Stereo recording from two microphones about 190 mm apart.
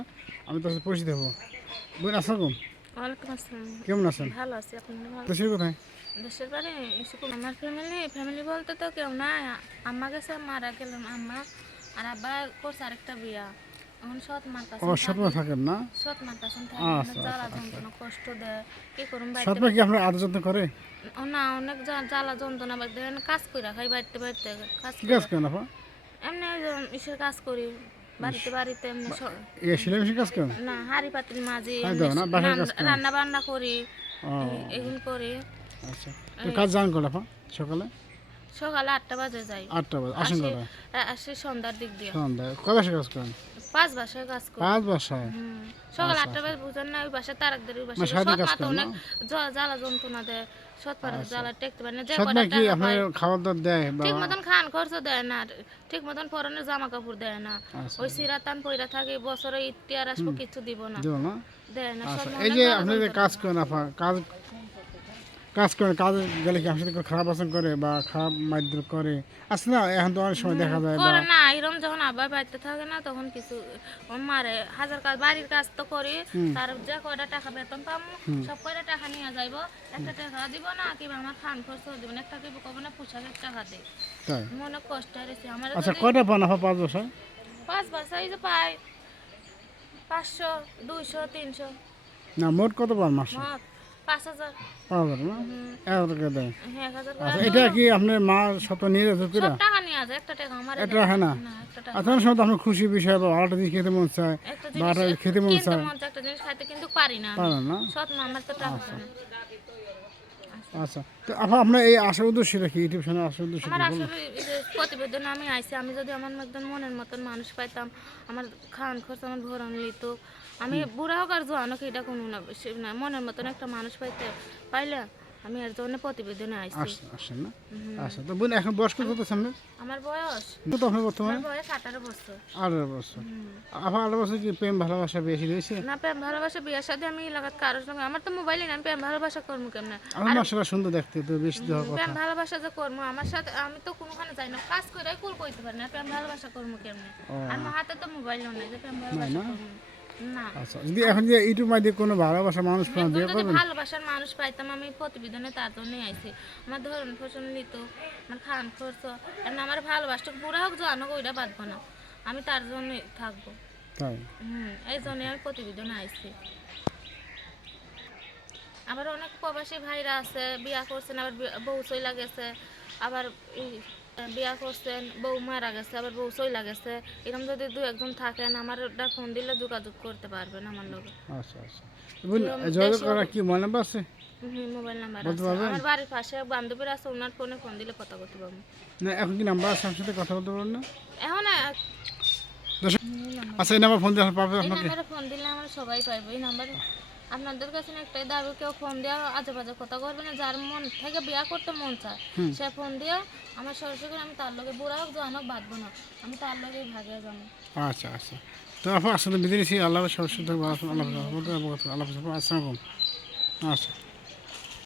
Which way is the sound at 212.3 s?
5° right (ahead or behind).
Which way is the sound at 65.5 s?
5° right (ahead or behind).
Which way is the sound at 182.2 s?
10° right (ahead or behind).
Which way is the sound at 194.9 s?
20° right (ahead or behind).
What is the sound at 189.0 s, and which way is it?
Speech, 10° right (ahead or behind).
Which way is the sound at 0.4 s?
5° right (ahead or behind).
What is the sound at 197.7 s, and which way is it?
Speech, 25° right (ahead or behind).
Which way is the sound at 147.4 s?
Centre (ahead or behind).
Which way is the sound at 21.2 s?
Centre (ahead or behind).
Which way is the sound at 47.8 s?
Centre (ahead or behind).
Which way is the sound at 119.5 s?
5° right (ahead or behind).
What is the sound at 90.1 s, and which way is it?
A woman's voice, 10° right (ahead or behind).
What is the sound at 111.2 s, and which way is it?
A woman's voice, 15° right (ahead or behind).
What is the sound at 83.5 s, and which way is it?
A woman's voice, centre (ahead or behind).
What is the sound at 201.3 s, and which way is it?
Speech, 5° right (ahead or behind).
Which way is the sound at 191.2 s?
5° left (ahead or behind).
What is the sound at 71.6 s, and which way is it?
A woman's voice, 5° right (ahead or behind).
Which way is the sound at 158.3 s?
5° right (ahead or behind).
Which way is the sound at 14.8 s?
15° right (ahead or behind).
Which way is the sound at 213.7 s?
10° left (ahead or behind).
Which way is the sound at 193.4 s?
5° right (ahead or behind).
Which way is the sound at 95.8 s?
10° right (ahead or behind).